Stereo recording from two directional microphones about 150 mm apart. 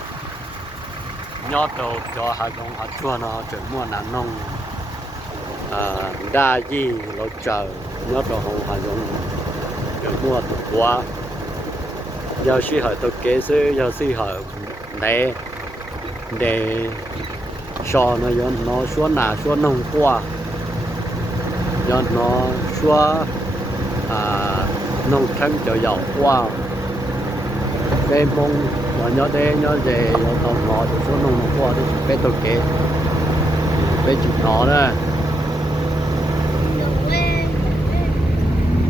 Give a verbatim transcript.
nhót đồ cho hai con hạt chua nó trở mua nắng nông đa gì lối chờ nhót đồ hồng hai con trở mua tụ quá giờ suy hỏi tôi kế sư giờ suy hỏi để để cho nó nó xuống là xuống nông qua do nó xuống nông trắng cho giàu qua cái bông và nhớ đây nhớ về nó tàu ngõ từ số nông qua thì cái tôi kế cái chụp nó đó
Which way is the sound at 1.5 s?
10° left (ahead or behind).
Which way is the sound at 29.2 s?
15° left (ahead or behind).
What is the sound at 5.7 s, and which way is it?
Speech, 15° left (ahead or behind).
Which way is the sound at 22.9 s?
20° left (ahead or behind).